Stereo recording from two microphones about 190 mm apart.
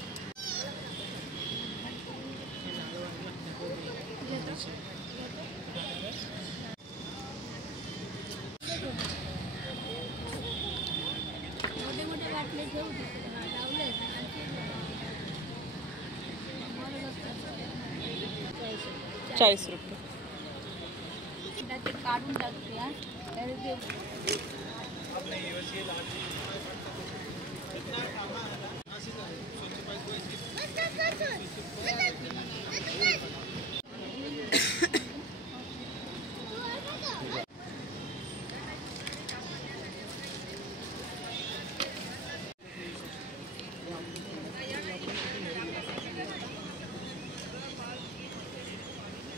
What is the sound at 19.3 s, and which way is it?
Speech, 15° right (ahead or behind).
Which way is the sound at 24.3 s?
60° right (ahead or behind).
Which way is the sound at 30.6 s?
55° right (ahead or behind).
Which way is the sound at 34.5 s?
75° left (ahead or behind).